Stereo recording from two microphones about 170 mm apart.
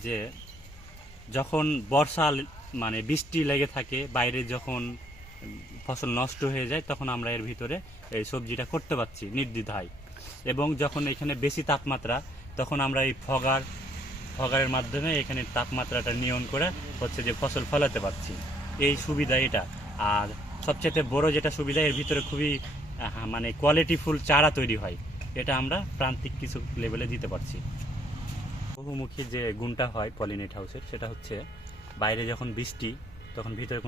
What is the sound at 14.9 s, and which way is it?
A man's voice, 10° left (ahead or behind).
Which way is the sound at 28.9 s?
25° left (ahead or behind).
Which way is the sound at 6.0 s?
15° left (ahead or behind).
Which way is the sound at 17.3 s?
10° left (ahead or behind).